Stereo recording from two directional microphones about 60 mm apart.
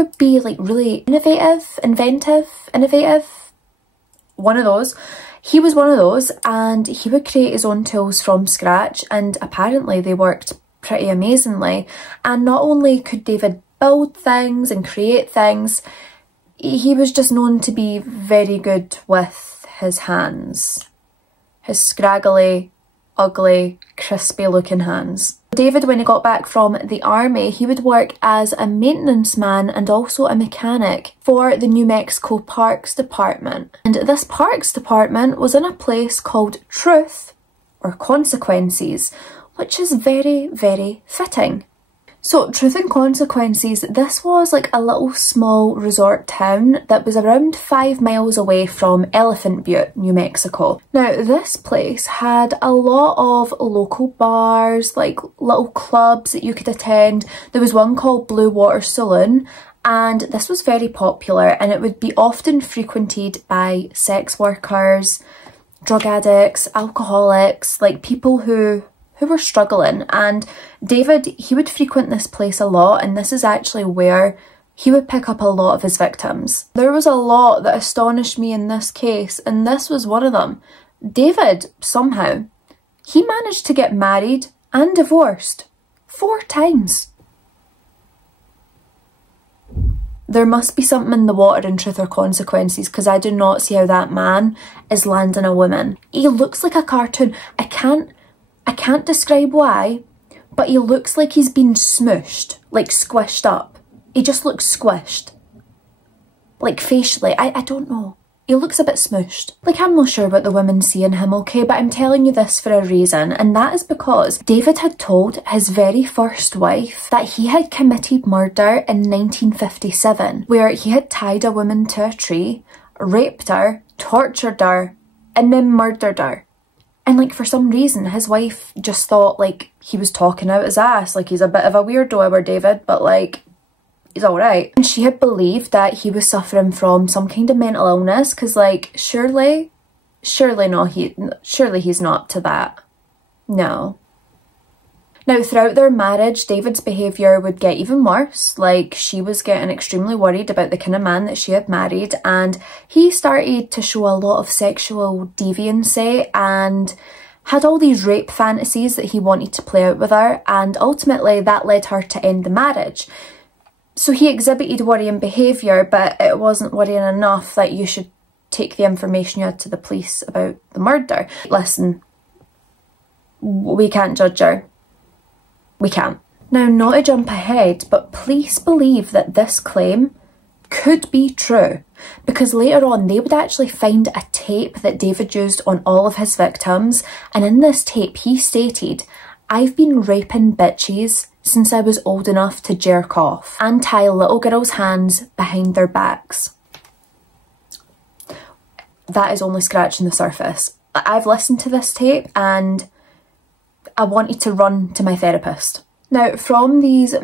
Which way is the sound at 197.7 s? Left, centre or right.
Centre.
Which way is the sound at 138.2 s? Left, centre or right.
Right.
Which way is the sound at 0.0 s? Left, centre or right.
Right.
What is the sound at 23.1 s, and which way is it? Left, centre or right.
A woman's voice, right.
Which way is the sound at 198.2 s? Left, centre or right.
Right.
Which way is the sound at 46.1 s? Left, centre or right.
Right.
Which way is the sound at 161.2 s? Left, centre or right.
Right.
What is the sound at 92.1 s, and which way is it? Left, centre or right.
Speech, centre.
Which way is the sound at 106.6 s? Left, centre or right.
Right.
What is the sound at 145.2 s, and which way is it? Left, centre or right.
Speech, right.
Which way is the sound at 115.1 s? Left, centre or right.
Right.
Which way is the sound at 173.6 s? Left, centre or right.
Right.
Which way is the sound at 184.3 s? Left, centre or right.
Right.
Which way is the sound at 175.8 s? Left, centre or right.
Right.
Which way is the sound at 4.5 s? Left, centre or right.
Right.